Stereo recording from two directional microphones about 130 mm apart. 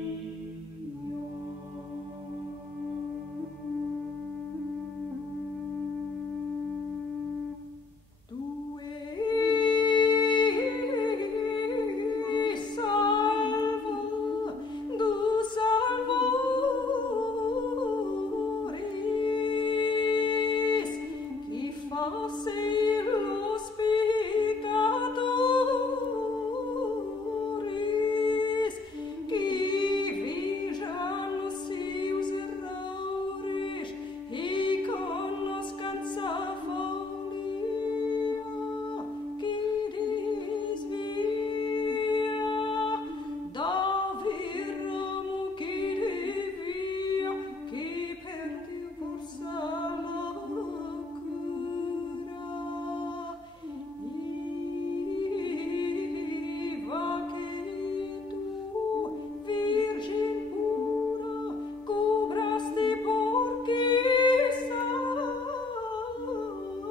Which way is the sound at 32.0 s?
35° left (ahead or behind).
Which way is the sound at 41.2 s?
35° left (ahead or behind).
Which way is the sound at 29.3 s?
35° left (ahead or behind).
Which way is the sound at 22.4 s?
35° left (ahead or behind).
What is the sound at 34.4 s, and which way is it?
Music, 35° left (ahead or behind).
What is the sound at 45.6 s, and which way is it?
A capella, 35° left (ahead or behind).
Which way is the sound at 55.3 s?
35° left (ahead or behind).